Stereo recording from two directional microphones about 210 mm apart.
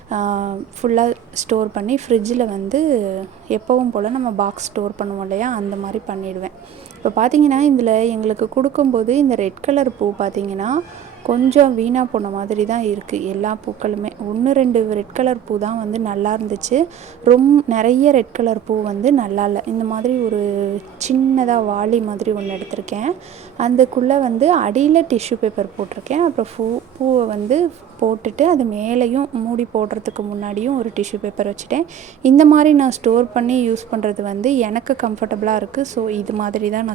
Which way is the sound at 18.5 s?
35° right (ahead or behind).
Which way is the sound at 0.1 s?
35° right (ahead or behind).